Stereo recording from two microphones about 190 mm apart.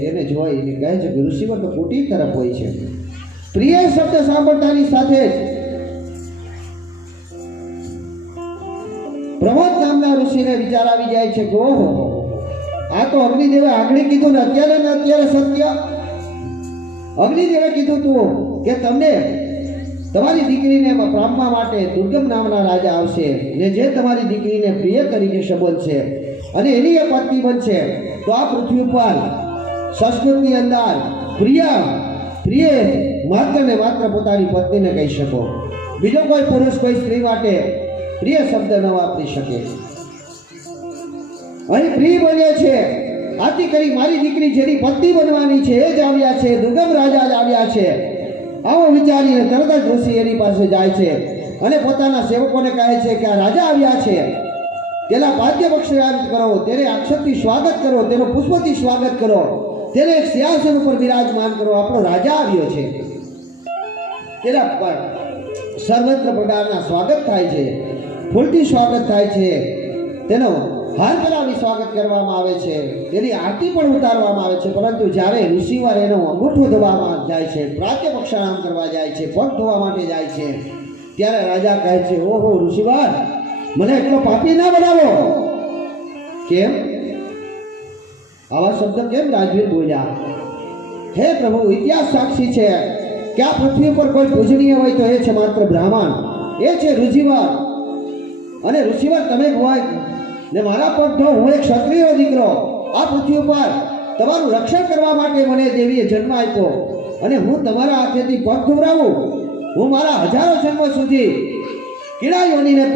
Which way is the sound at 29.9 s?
45° right (ahead or behind).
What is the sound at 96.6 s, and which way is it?
A man's voice, 45° right (ahead or behind).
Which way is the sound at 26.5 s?
45° right (ahead or behind).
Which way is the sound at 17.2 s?
45° right (ahead or behind).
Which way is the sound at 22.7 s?
45° right (ahead or behind).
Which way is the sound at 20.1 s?
45° right (ahead or behind).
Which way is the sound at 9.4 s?
45° right (ahead or behind).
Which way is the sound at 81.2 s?
45° right (ahead or behind).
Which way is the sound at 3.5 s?
45° right (ahead or behind).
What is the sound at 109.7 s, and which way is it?
A man's voice, 45° right (ahead or behind).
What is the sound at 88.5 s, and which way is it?
A woman's voice, 45° right (ahead or behind).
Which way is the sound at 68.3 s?
45° right (ahead or behind).